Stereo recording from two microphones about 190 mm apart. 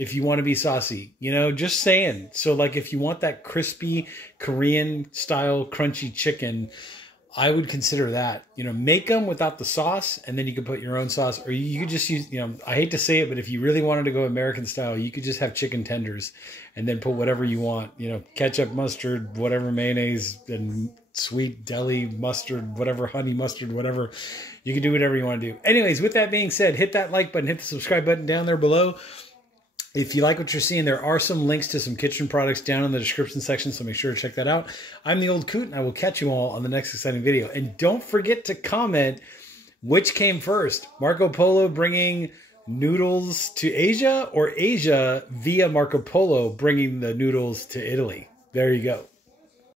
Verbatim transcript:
if you want to be saucy, you know, just saying. So like if you want that crispy Korean style crunchy chicken, I would consider that, you know, make them without the sauce, and then you could put your own sauce, or you could just use, you know, I hate to say it, but if you really wanted to go American style, you could just have chicken tenders and then put whatever you want, you know, ketchup, mustard, whatever, mayonnaise, and sweet deli mustard, whatever, honey mustard, whatever. You can do whatever you want to do. Anyways, with that being said, hit that like button, hit the subscribe button down there below. If you like what you're seeing, there are some links to some kitchen products down in the description section, so make sure to check that out. I'm the Old Coot, and I will catch you all on the next exciting video. And don't forget to comment which came first, Marco Polo bringing noodles to Asia, or Asia via Marco Polo bringing the noodles to Italy. There you go.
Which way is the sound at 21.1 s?
25° left (ahead or behind).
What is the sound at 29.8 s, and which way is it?
Speech, 20° left (ahead or behind).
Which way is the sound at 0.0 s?
15° left (ahead or behind).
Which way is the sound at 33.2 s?
5° left (ahead or behind).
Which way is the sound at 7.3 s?
25° left (ahead or behind).